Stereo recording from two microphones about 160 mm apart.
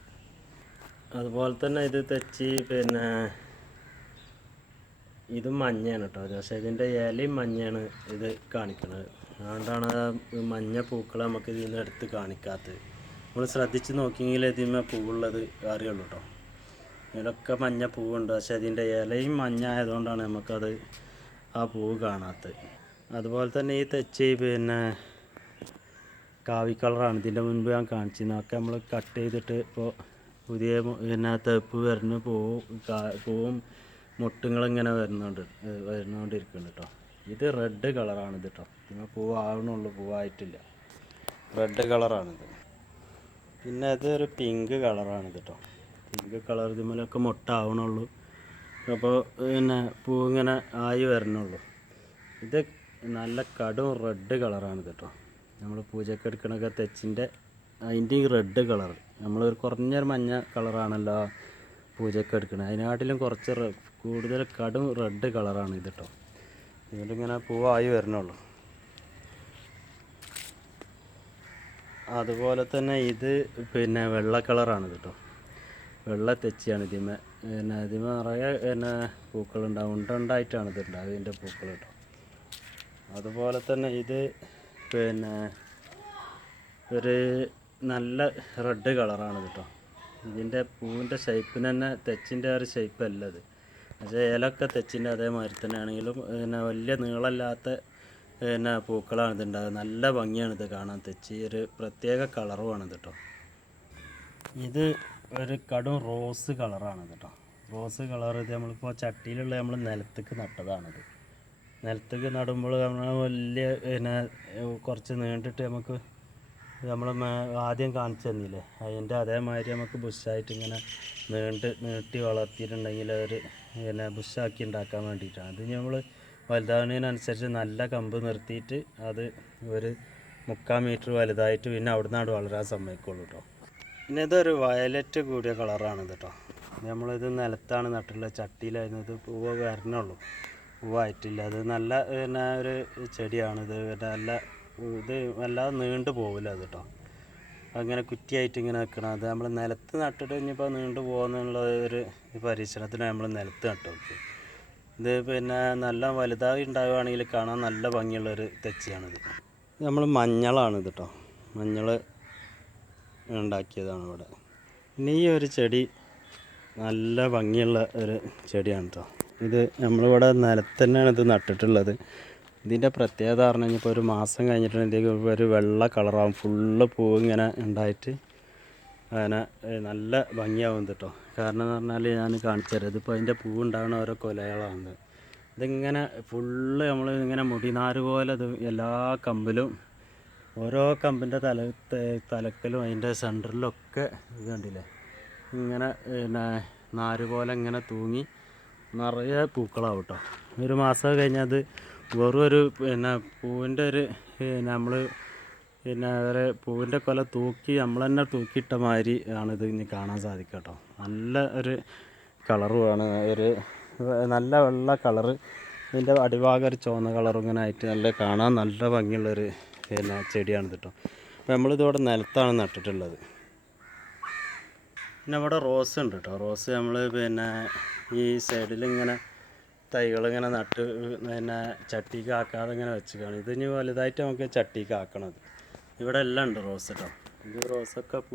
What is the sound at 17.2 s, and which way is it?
Speech, centre (ahead or behind).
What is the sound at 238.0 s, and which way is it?
Speech, 10° right (ahead or behind).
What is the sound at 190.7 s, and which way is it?
Speech, 10° right (ahead or behind).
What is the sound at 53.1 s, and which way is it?
Speech, 5° right (ahead or behind).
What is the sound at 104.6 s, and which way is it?
A man's voice, centre (ahead or behind).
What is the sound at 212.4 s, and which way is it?
Speech, 10° left (ahead or behind).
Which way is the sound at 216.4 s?
5° left (ahead or behind).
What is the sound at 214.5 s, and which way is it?
Speech, 20° left (ahead or behind).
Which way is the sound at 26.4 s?
5° right (ahead or behind).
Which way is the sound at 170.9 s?
35° right (ahead or behind).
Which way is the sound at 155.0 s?
Centre (ahead or behind).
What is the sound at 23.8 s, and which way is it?
A man's voice, centre (ahead or behind).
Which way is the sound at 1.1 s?
5° right (ahead or behind).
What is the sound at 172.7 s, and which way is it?
Speech, centre (ahead or behind).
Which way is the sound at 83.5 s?
5° right (ahead or behind).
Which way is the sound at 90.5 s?
5° right (ahead or behind).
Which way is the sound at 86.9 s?
5° right (ahead or behind).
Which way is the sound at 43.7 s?
5° right (ahead or behind).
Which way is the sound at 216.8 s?
5° right (ahead or behind).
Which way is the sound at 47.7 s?
5° right (ahead or behind).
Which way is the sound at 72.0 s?
5° right (ahead or behind).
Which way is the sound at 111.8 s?
Centre (ahead or behind).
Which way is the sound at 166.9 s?
Centre (ahead or behind).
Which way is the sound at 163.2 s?
Centre (ahead or behind).